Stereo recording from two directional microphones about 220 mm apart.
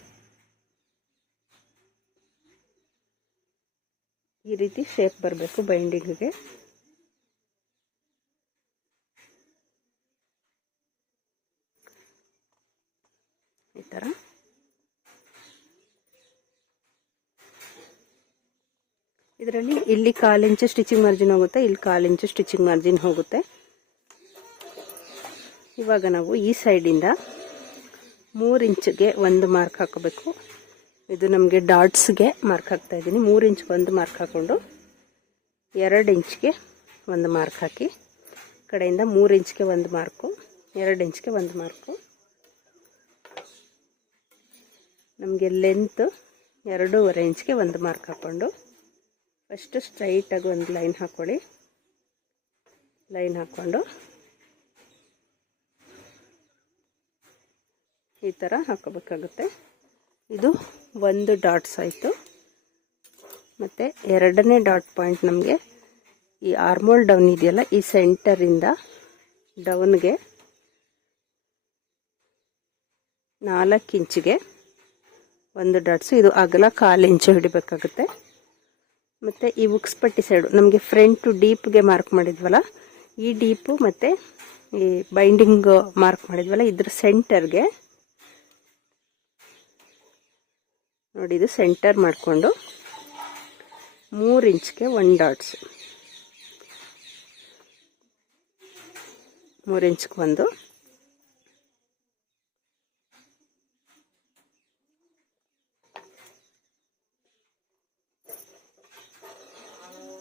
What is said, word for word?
ಈ ರೀತಿ ಶೇಪ್ ಬರಬೇಕು ಬೈಂಡಿಂಗ್ಗೆ. ಈ ಥರ ಇದರಲ್ಲಿ ಇಲ್ಲಿ ಕಾಲು ಇಂಚು ಸ್ಟಿಚಿಂಗ್ ಮಾರ್ಜಿನ್ ಹೋಗುತ್ತೆ, ಇಲ್ಲಿ ಕಾಲು ಇಂಚು ಸ್ಟಿಚಿಂಗ್ ಮಾರ್ಜಿನ್ ಹೋಗುತ್ತೆ. ಇವಾಗ ನಾವು ಈ ಸೈಡಿಂದ ಮೂರು ಇಂಚಿಗೆ ಒಂದು ಮಾರ್ಕ್ ಹಾಕೋಬೇಕು. ಇದು ನಮಗೆ ಡಾಟ್ಸ್ಗೆ ಮಾರ್ಕ್ ಹಾಕ್ತಾ ಇದ್ದೀನಿ. ಮೂರು ಇಂಚ್ಗೆ ಒಂದು ಮಾರ್ಕ್ ಹಾಕ್ಕೊಂಡು ಎರಡು ಇಂಚ್ಗೆ ಒಂದು ಮಾರ್ಕ್ ಹಾಕಿ, ಕಡೆಯಿಂದ ಮೂರು ಇಂಚ್ಗೆ ಒಂದು ಮಾರ್ಕು, ಎರಡು ಇಂಚ್ಗೆ ಒಂದು ಮಾರ್ಕು. ನಮಗೆ ಲೆಂತ್ ಎರಡೂವರೆ ಇಂಚ್ಗೆ ಒಂದು ಮಾರ್ಕ್ ಹಾಕ್ಕೊಂಡು ಫಸ್ಟ್ ಸ್ಟ್ರೈಟಾಗಿ ಒಂದು ಲೈನ್ ಹಾಕ್ಕೊಳ್ಳಿ. ಲೈನ್ ಹಾಕ್ಕೊಂಡು ಈ ಥರ ಹಾಕೋಬೇಕಾಗುತ್ತೆ. ಇದು ಒಂದು ಡಾಟ್ಸ್ ಆಯಿತು. ಮತ್ತು ಎರಡನೇ ಡಾಟ್ ಪಾಯಿಂಟ್ ನಮಗೆ ಈ ಆರ್ಮೋಲ್ ಡೌನ್ ಇದೆಯಲ್ಲ, ಈ ಸೆಂಟರಿಂದ ಡೌನ್ಗೆ ನಾಲ್ಕು ಇಂಚಿಗೆ ಒಂದು ಡಾಟ್ಸು. ಇದು ಅಗಲ ಕಾಲು ಇಂಚು ಹಿಡಿಬೇಕಾಗುತ್ತೆ. ಮತ್ತು ಈ ಉಕ್ಸ್ ಪಟ್ಟಿ ಸೈಡು ನಮಗೆ ಫ್ರಂಟು ಡೀಪ್ಗೆ ಮಾರ್ಕ್ ಮಾಡಿದ್ವಲ್ಲ, ಈ ಡೀಪು ಮತ್ತು ಈ ಬೈಂಡಿಂಗ್ ಮಾರ್ಕ್ ಮಾಡಿದ್ವಲ್ಲ, ಇದ್ರ ಸೆಂಟರ್ಗೆ ನೋಡಿ, ಇದು ಸೆಂಟರ್ ಮಾಡಿಕೊಂಡು ಮೂರು ಇಂಚ್ಗೆ ಒಂದು ಡಾಟ್ಸ್, ಮೂರು ಇಂಚ್ಗೆ ಒಂದು,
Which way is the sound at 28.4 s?
45° left (ahead or behind).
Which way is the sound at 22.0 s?
45° left (ahead or behind).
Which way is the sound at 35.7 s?
40° left (ahead or behind).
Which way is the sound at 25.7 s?
45° left (ahead or behind).